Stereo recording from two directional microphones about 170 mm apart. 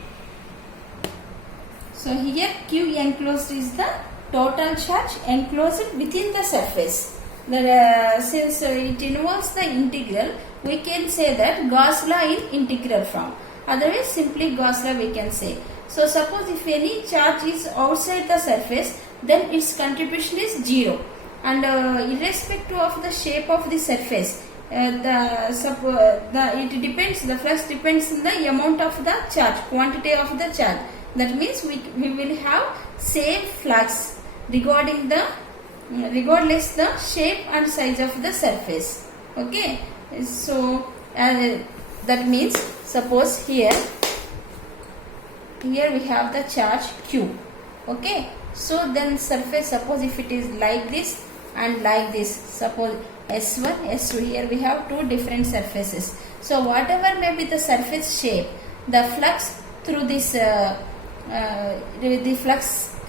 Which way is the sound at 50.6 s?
55° right (ahead or behind).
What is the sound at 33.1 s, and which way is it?
A woman's voice, 50° right (ahead or behind).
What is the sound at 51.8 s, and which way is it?
A woman's voice, 55° right (ahead or behind).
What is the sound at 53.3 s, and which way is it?
A woman's voice, 55° right (ahead or behind).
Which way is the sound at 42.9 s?
55° right (ahead or behind).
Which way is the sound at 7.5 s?
40° right (ahead or behind).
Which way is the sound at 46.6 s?
60° right (ahead or behind).